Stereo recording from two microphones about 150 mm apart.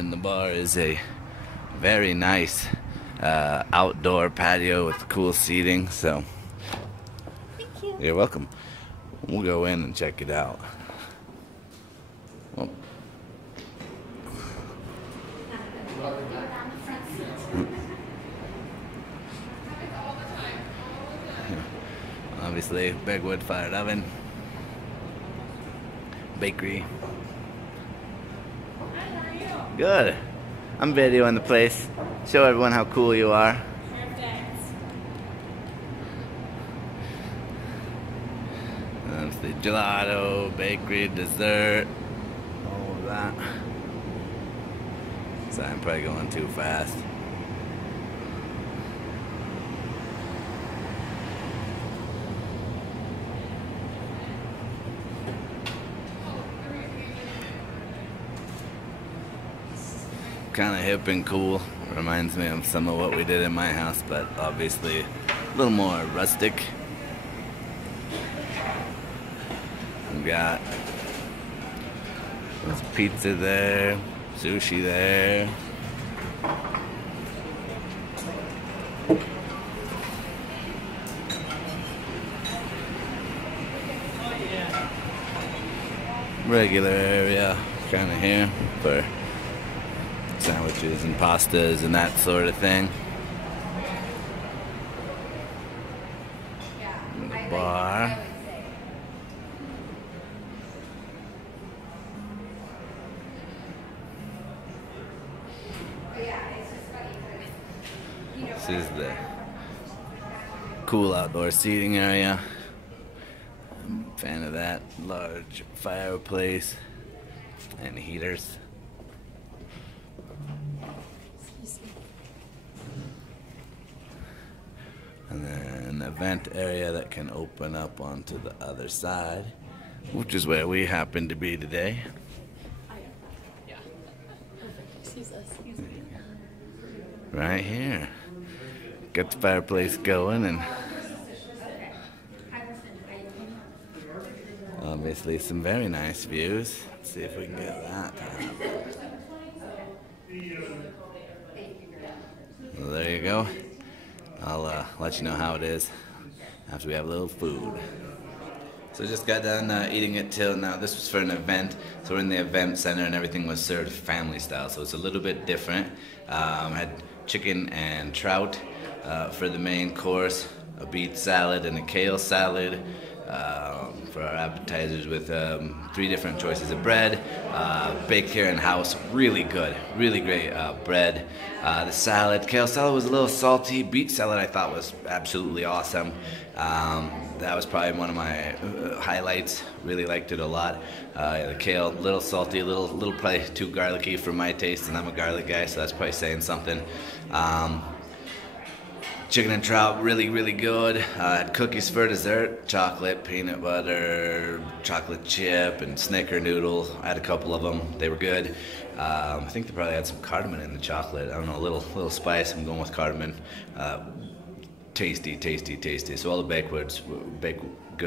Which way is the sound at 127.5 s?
25° left (ahead or behind).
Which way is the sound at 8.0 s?
25° left (ahead or behind).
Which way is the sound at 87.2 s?
30° left (ahead or behind).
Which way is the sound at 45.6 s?
15° left (ahead or behind).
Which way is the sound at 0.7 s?
15° left (ahead or behind).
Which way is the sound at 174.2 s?
10° left (ahead or behind).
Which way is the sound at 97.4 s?
10° left (ahead or behind).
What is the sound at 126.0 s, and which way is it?
Speech, 15° left (ahead or behind).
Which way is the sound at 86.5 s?
20° left (ahead or behind).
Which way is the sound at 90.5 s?
30° left (ahead or behind).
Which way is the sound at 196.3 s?
5° left (ahead or behind).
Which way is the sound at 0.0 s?
35° left (ahead or behind).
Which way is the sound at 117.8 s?
10° left (ahead or behind).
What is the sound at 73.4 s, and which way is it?
Speech, 10° left (ahead or behind).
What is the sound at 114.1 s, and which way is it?
Speech, 10° left (ahead or behind).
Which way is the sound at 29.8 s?
5° right (ahead or behind).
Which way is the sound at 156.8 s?
20° left (ahead or behind).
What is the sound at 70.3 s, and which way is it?
Speech, 15° left (ahead or behind).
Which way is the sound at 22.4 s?
10° left (ahead or behind).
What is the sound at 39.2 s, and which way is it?
Speech, 5° right (ahead or behind).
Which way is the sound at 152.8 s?
20° left (ahead or behind).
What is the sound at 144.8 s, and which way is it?
Speech, 35° left (ahead or behind).